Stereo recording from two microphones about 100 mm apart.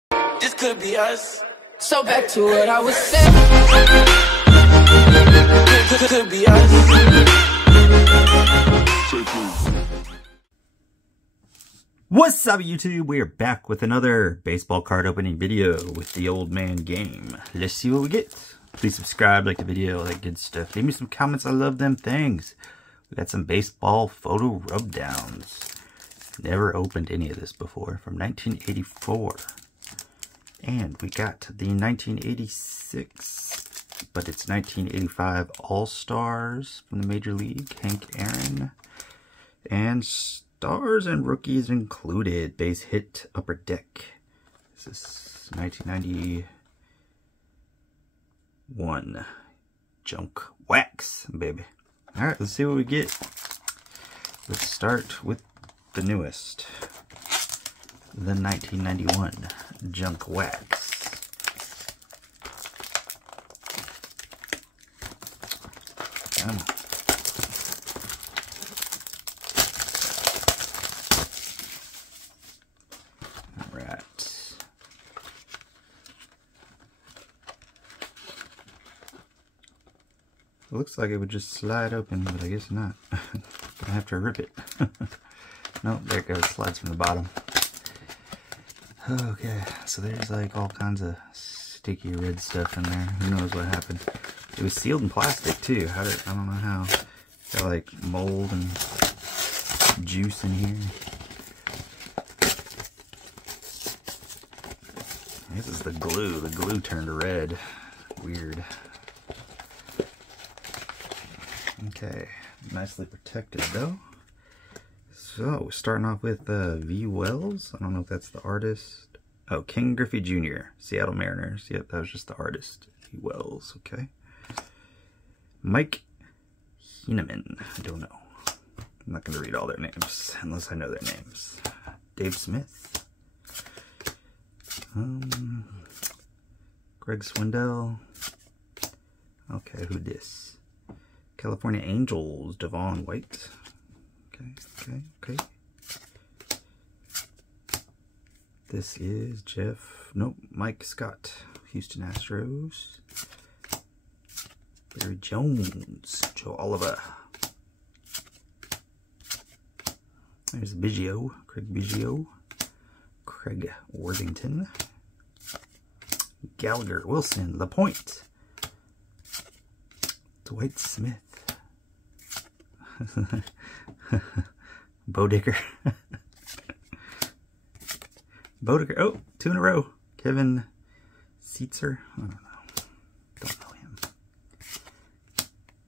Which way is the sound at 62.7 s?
25° left (ahead or behind).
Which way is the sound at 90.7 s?
Centre (ahead or behind).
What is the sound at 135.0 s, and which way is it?
Speech, 30° left (ahead or behind).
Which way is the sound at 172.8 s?
15° left (ahead or behind).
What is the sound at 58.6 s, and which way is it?
Speech, 10° left (ahead or behind).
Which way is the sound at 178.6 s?
20° left (ahead or behind).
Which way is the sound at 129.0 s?
20° left (ahead or behind).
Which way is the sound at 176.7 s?
20° left (ahead or behind).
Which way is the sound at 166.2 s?
25° left (ahead or behind).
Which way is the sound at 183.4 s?
20° left (ahead or behind).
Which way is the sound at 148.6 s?
20° left (ahead or behind).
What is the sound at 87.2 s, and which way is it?
Shuffling cards, 30° left (ahead or behind).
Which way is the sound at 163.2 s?
20° left (ahead or behind).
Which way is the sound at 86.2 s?
10° left (ahead or behind).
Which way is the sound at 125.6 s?
15° left (ahead or behind).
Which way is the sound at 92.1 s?
15° left (ahead or behind).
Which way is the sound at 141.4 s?
15° left (ahead or behind).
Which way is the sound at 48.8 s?
20° left (ahead or behind).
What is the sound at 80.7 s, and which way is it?
Speech, 15° left (ahead or behind).